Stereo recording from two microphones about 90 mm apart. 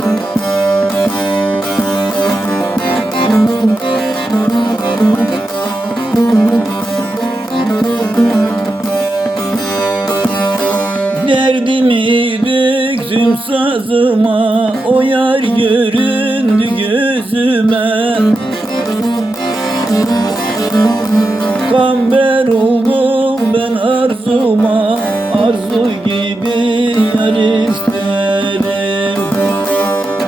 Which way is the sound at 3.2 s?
5° left (ahead or behind).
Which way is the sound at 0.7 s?
15° left (ahead or behind).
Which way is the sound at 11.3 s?
65° right (ahead or behind).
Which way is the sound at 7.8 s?
5° left (ahead or behind).